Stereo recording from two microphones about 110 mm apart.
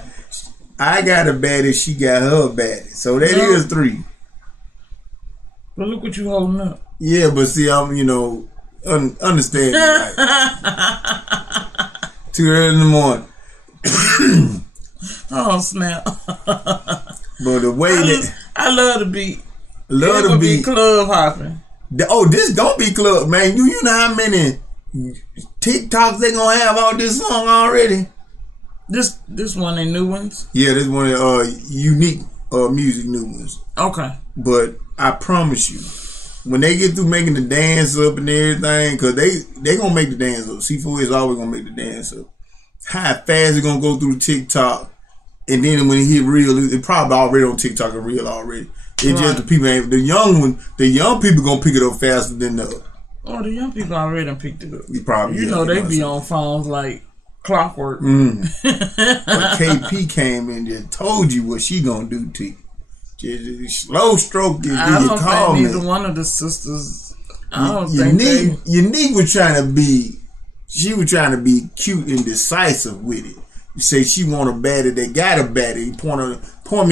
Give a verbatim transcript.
I got a baddie, she got her baddie. So that no. is three. But look what you holding up. Yeah, but see, I'm, you know, un understand. Like, too early in the morning. Oh, snap. But the way I, that... I love the beat. Love the beat. Be club hopping. The, oh, this gonna be club, man. You, you know how many TikToks they gonna have on this song already? This this one of the new ones? Yeah, this one of the uh, unique uh, music new ones. Okay. But I promise you, when they get through making the dance up and everything, because they, they gonna make the dance up. C four is always gonna make the dance up. How fast it gonna go through TikTok, and then when it hit real, it, it probably already on TikTok and real already. It right. just the people ain't, the young one, the young people gonna pick it up faster than the... Oh, the young people already done picked it up. You probably You know, they be on phones like clockwork. Mm. But K P came in and just told you what she gonna do to you. Just slow stroke you. I don't think neither me. one of the sisters. I don't you, think Unique, they... Unique was trying to be. She was trying to be cute and decisive with it. You say she want a baddie, they got a baddie. You point her, point me.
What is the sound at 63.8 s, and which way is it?
Speech, 25° left (ahead or behind).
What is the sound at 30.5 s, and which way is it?
Speech, 15° left (ahead or behind).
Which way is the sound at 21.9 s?
20° left (ahead or behind).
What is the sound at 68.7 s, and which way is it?
Speech, 20° left (ahead or behind).